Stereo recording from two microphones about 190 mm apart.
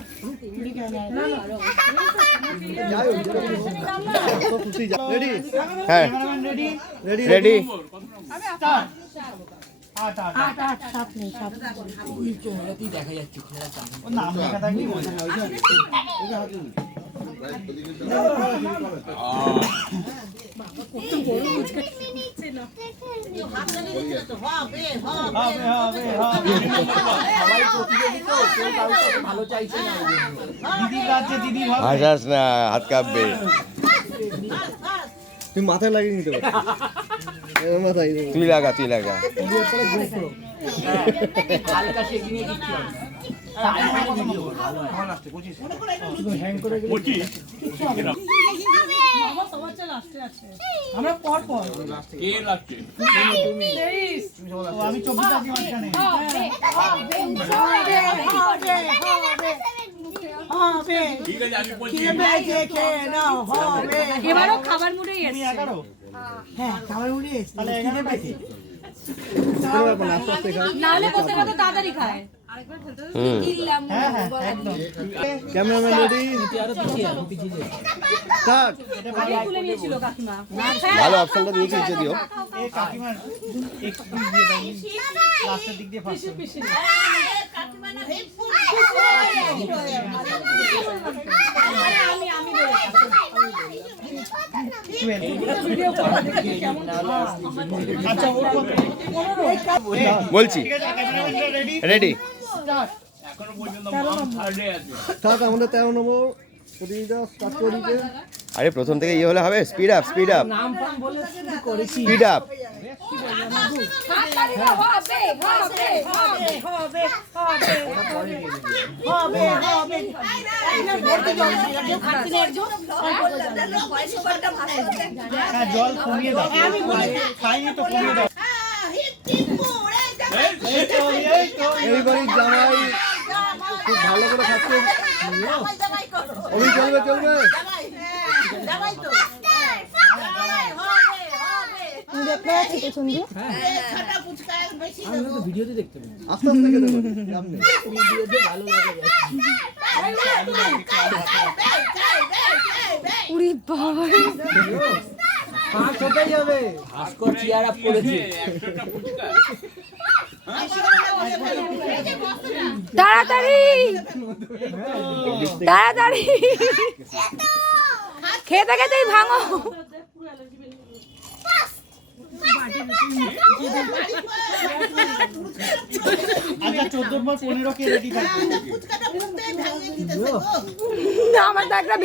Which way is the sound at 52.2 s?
25° right (ahead or behind).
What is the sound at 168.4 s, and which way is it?
Speech, 5° right (ahead or behind).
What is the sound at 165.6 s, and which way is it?
Speech, 5° right (ahead or behind).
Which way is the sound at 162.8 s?
5° right (ahead or behind).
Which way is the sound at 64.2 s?
65° right (ahead or behind).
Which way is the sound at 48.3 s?
40° right (ahead or behind).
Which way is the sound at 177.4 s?
65° left (ahead or behind).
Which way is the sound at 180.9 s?
5° left (ahead or behind).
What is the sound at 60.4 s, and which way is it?
Speech, 30° left (ahead or behind).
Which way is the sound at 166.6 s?
35° right (ahead or behind).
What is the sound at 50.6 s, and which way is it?
Speech, 30° right (ahead or behind).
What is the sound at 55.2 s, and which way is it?
Speech, 35° left (ahead or behind).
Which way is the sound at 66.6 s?
25° left (ahead or behind).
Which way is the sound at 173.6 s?
60° left (ahead or behind).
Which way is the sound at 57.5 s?
30° left (ahead or behind).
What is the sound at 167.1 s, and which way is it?
Child singing, 30° right (ahead or behind).